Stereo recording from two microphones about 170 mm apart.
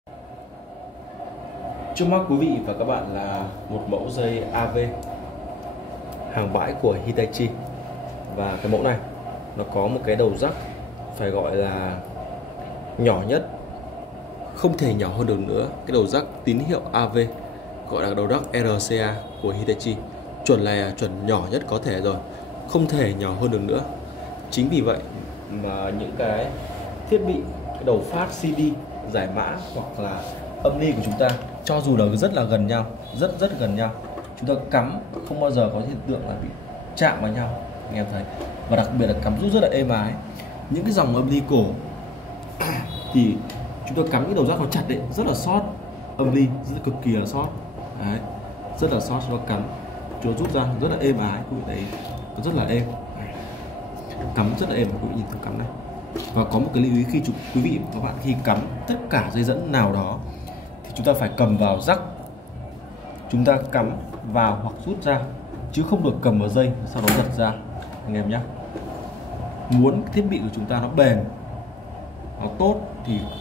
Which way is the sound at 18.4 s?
90° left.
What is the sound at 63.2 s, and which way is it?
Speech, 55° left (ahead or behind).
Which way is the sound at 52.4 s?
55° left (ahead or behind).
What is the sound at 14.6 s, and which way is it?
A man's voice, 85° left.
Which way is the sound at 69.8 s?
65° left (ahead or behind).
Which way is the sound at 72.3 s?
65° left (ahead or behind).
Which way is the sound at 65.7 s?
45° left (ahead or behind).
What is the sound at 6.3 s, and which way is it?
A man's voice, 55° left (ahead or behind).